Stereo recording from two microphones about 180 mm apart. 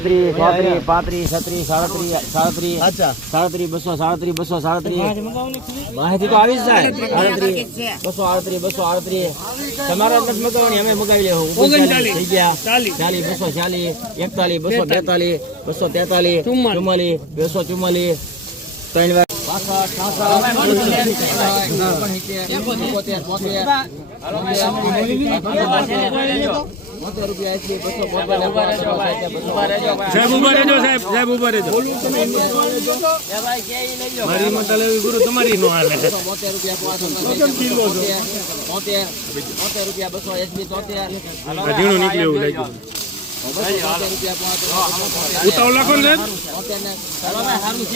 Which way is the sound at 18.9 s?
50° right (ahead or behind).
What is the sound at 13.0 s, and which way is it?
Speech, 40° right (ahead or behind).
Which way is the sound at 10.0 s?
35° right (ahead or behind).